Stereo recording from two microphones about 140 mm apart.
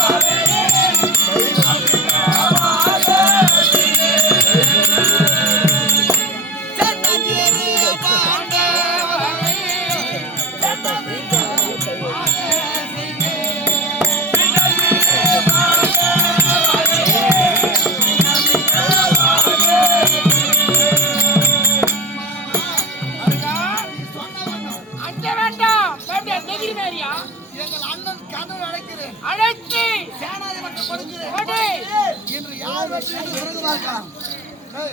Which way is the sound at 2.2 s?
5° right (ahead or behind).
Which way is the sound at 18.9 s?
15° right (ahead or behind).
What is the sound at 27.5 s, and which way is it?
Vehicle, 10° left (ahead or behind).